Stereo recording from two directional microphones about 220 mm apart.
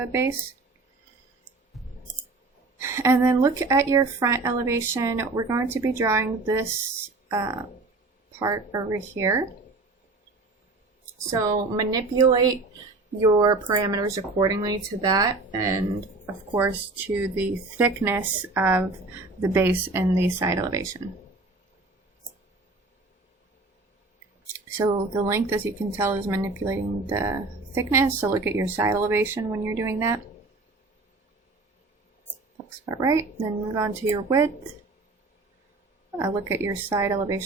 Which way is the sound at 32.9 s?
15° right (ahead or behind).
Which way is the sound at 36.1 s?
15° right (ahead or behind).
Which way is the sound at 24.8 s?
15° right (ahead or behind).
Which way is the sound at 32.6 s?
10° right (ahead or behind).